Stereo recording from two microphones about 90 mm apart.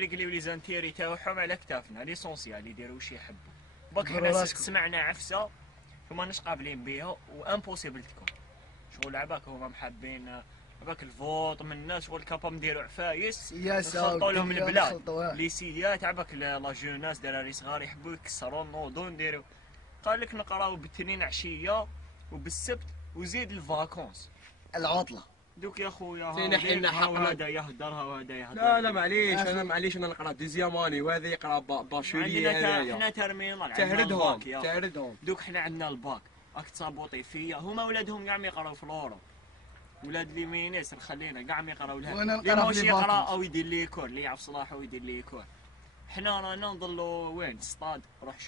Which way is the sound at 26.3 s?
55° left (ahead or behind).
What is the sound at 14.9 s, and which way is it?
Speech, 55° left (ahead or behind).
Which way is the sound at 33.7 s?
60° left (ahead or behind).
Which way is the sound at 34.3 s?
40° left (ahead or behind).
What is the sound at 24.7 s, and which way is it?
A man's voice, 55° left (ahead or behind).